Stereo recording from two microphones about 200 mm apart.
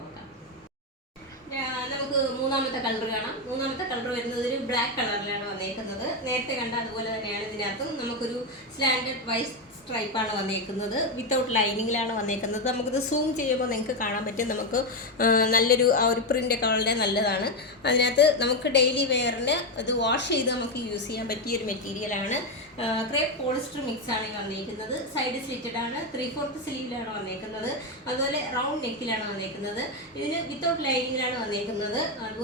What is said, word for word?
നമുക്ക് മൂന്നാമത്തെ കളർ കാണാം. മൂന്നാമത്തെ കളർ വരുന്നത് ഒരു ബ്ലാക്ക് കളറിലാണ് വന്നേക്കുന്നത്. നേരത്തെ കണ്ട അതുപോലെ തന്നെയാണ് ഇതിനകത്തും നമുക്കൊരു സ്ലാൻഡഡ് വൈറ്റ് സ്ട്രൈപ്പാണ് വന്നേക്കുന്നത്. വിത്തൗട്ട് ലൈനിങ്ങിലാണ് വന്നേക്കുന്നത്. നമുക്കിത് സൂം ചെയ്യുമ്പോൾ നിങ്ങൾക്ക് കാണാൻ പറ്റും. നമുക്ക് നല്ലൊരു ആ ഒരു പ്രിൻ്റൊക്കെ വളരെ നല്ലതാണ്. അതിനകത്ത് നമുക്ക് ഡെയിലി വെയറിന് ഇത് വാഷ് ചെയ്ത് നമുക്ക് യൂസ് ചെയ്യാൻ പറ്റിയ ഒരു മെറ്റീരിയലാണ്. ക്രേപ്പ് പോളിസ്റ്റർ മിക്സാണ് വന്നേക്കുന്നത്. സൈഡ് സ്ലിറ്റഡാണ്. ത്രീ ഫോർത്ത് സ്ലീവിലാണ് വന്നേക്കുന്നത്. അതുപോലെ റൗണ്ട് നെക്കിലാണ് വന്നേക്കുന്നത്. ഇതിന് വിത്തൗട്ട് ലൈനിങ്ങിലാണ് വന്നേക്കുന്നത്.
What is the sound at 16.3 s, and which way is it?
A woman's voice, 55° left (ahead or behind).